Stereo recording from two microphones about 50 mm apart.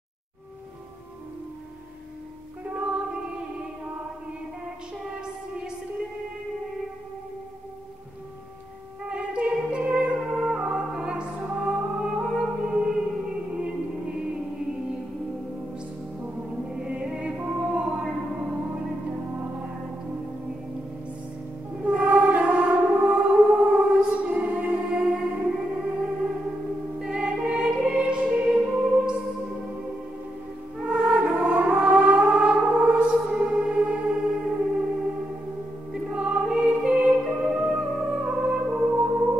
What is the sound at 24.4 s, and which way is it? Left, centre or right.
Music, right.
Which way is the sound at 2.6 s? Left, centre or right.
Right.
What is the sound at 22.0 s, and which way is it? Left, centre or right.
Music, right.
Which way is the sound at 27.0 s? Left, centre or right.
Centre.